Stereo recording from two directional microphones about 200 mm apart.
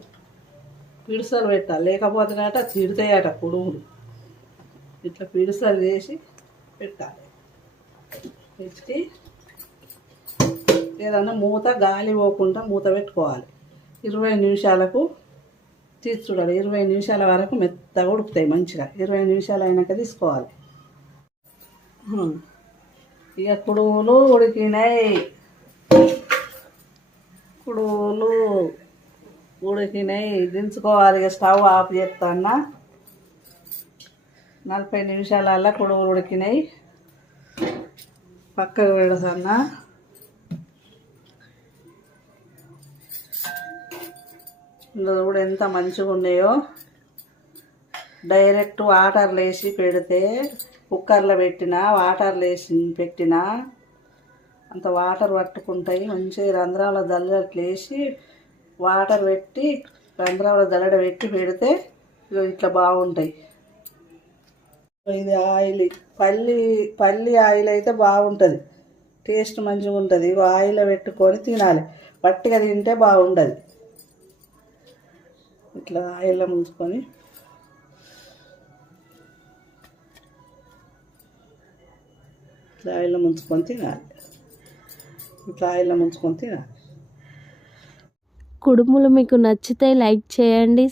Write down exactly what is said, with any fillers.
పిడుసలు పెట్టాలి, లేకపోతేనట తిడతాయట పొడుగులు. ఇట్లా పిడుసలు చేసి పెట్టాలి. పెట్టి ఏదన్నా మూత గాలి పోకుండా మూత పెట్టుకోవాలి. ఇరవై నిమిషాలకు తీసి చూడాలి. ఇరవై నిమిషాల వరకు మెత్తగా ఉడుకుతాయి మంచిగా. ఇరవై నిమిషాలు అయినాక తీసుకోవాలి. ఇక కుడువులు ఉడికినాయి, కుడువులు ఉడికినాయి, దించుకోవాలి. ఇక స్టవ్ ఆఫ్ చేస్తాను. నలభై నిమిషాలల్లా కుడువులు ఉడికినాయి, పక్కకు పెడతాను. ఇందులో కూడా ఎంత మంచిగా ఉన్నాయో. డైరెక్ట్ వాటర్లో వేసి పెడితే, కుక్కర్లో పెట్టినా వాటర్లో వేసి పెట్టినా అంత వాటర్ పట్టుకుంటాయి. మంచిగా రంధ్రాల దల్లట్లు వేసి వాటర్ పెట్టి రంధ్రాల దల్లడ పెట్టి పెడితే ఇట్లా బాగుంటాయి. ఇది ఆయిల్, పల్లి పల్లి ఆయిల్ అయితే బాగుంటుంది, టేస్ట్ మంచిగా ఉంటుంది. ఆయిల్లో పెట్టుకొని తినాలి, పట్టిగా తింటే బాగుంటుంది. ఇట్లా ఆయిల్లో ముంచుకొని ఇట్లా ఆయిల్లో ముంచుకొని తినాలి. ఇట్లా ఆయిల్లో ముంచుకొని తినాలి. కుడుములు మీకు నచ్చితే లైక్ చేయండి,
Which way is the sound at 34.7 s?
25° left (ahead or behind).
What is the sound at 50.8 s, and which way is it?
Speech, 30° left (ahead or behind).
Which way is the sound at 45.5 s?
30° left (ahead or behind).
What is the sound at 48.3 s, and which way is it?
Speech, 30° left (ahead or behind).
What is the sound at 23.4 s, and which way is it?
Speech, 30° left (ahead or behind).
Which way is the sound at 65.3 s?
30° left (ahead or behind).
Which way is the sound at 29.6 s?
5° left (ahead or behind).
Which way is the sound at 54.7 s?
30° left (ahead or behind).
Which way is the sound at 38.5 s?
25° left (ahead or behind).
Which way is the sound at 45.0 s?
30° left (ahead or behind).